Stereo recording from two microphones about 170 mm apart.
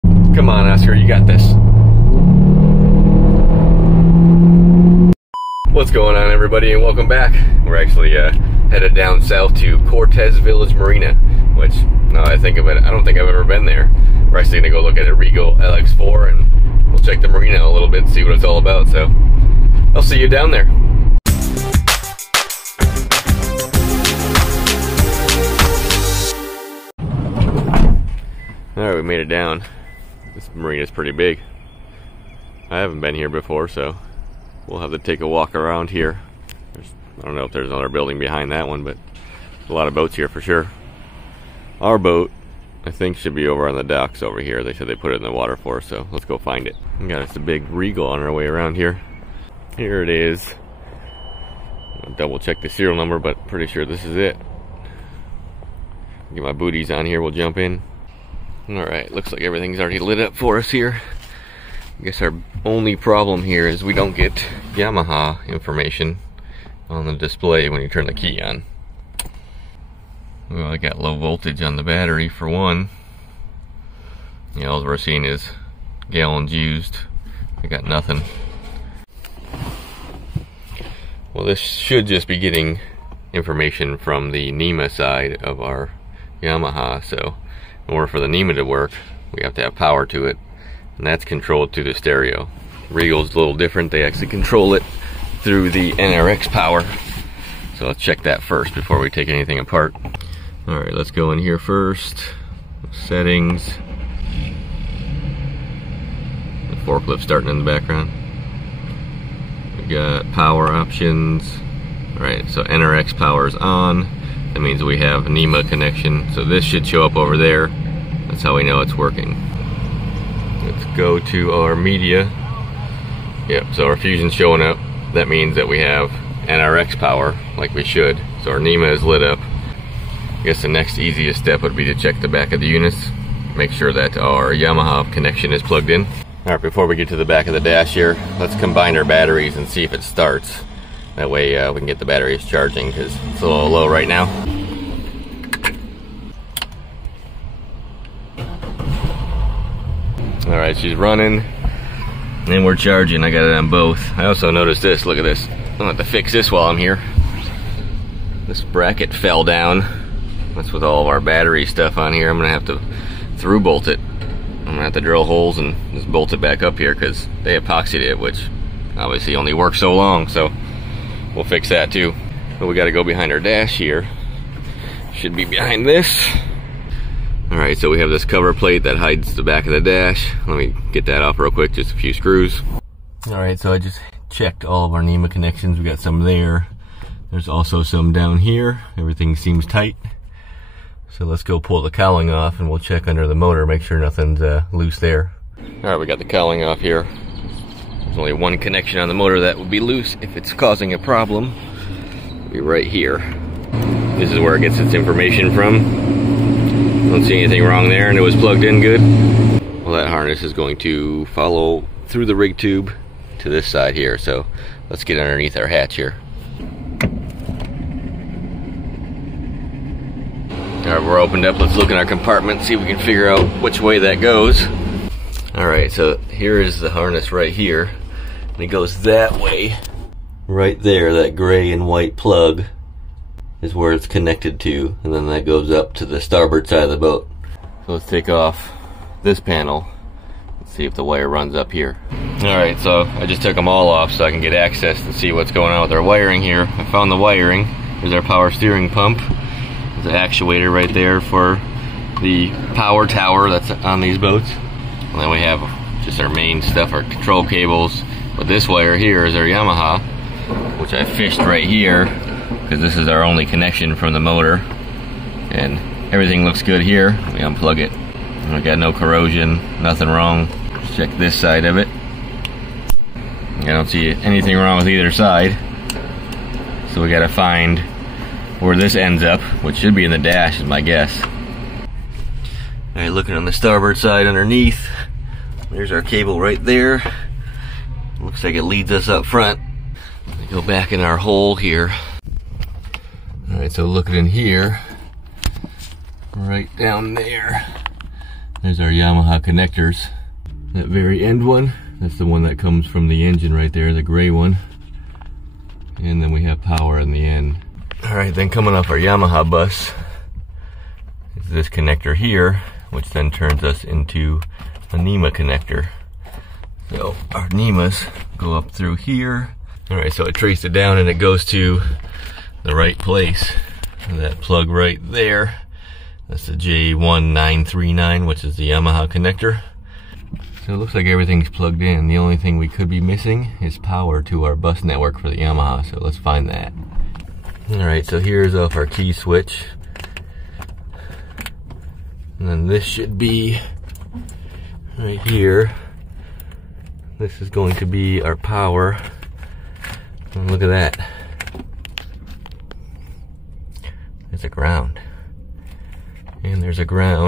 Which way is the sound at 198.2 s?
10° left (ahead or behind).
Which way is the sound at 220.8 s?
Centre (ahead or behind).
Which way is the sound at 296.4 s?
20° right (ahead or behind).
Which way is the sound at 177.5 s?
Centre (ahead or behind).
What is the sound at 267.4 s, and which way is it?
Speech, 30° right (ahead or behind).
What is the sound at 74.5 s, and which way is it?
Speech, 10° left (ahead or behind).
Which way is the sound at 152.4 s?
10° left (ahead or behind).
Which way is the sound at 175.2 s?
10° left (ahead or behind).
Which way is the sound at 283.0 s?
Centre (ahead or behind).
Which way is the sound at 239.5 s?
15° left (ahead or behind).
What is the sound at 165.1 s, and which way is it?
Speech, centre (ahead or behind).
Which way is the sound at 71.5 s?
10° left (ahead or behind).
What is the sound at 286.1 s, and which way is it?
Speech, centre (ahead or behind).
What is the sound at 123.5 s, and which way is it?
Speech, centre (ahead or behind).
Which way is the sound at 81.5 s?
5° left (ahead or behind).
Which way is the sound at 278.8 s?
10° left (ahead or behind).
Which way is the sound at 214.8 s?
Centre (ahead or behind).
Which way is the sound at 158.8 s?
5° right (ahead or behind).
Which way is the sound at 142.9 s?
Centre (ahead or behind).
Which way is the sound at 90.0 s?
15° left (ahead or behind).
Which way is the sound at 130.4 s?
Centre (ahead or behind).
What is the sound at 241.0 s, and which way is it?
Speech, 5° left (ahead or behind).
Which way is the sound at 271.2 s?
5° left (ahead or behind).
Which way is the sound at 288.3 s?
10° left (ahead or behind).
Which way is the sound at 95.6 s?
20° left (ahead or behind).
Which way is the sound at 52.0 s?
10° left (ahead or behind).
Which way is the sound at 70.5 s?
10° left (ahead or behind).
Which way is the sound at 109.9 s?
Centre (ahead or behind).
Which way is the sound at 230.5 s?
5° right (ahead or behind).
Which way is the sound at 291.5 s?
Centre (ahead or behind).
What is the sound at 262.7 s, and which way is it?
Speech, 10° left (ahead or behind).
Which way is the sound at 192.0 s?
10° left (ahead or behind).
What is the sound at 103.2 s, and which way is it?
Speech, 5° right (ahead or behind).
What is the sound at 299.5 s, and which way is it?
Speech, 20° right (ahead or behind).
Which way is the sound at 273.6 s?
5° left (ahead or behind).